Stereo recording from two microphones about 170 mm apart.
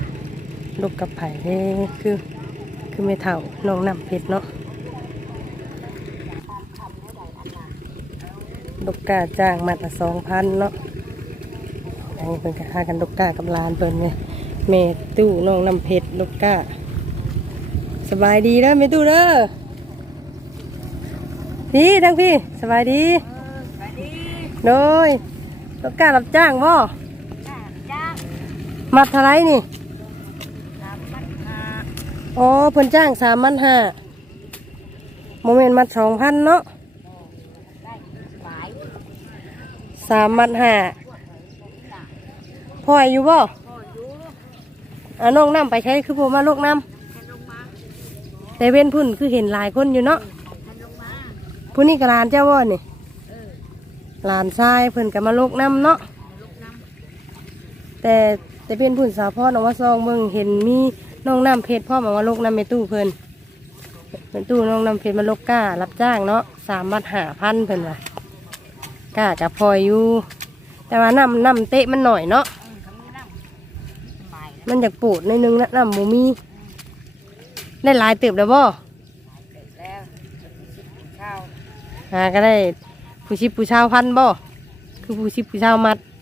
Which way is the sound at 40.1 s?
10° right (ahead or behind).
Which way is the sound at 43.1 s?
10° right (ahead or behind).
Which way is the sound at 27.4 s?
5° left (ahead or behind).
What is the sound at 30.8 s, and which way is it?
Vehicle, 10° left (ahead or behind).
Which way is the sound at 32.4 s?
15° right (ahead or behind).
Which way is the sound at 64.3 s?
5° right (ahead or behind).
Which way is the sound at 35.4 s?
15° right (ahead or behind).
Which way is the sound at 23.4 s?
15° right (ahead or behind).